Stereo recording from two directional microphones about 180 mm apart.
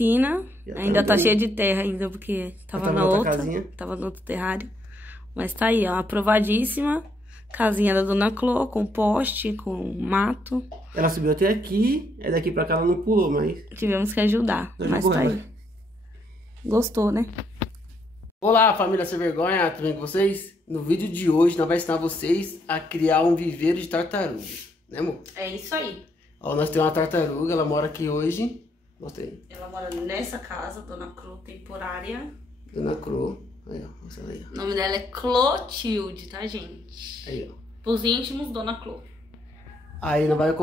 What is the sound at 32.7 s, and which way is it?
Speech, 30° left (ahead or behind).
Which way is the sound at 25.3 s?
15° right (ahead or behind).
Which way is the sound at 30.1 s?
15° right (ahead or behind).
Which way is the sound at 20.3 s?
10° left (ahead or behind).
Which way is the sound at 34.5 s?
20° right (ahead or behind).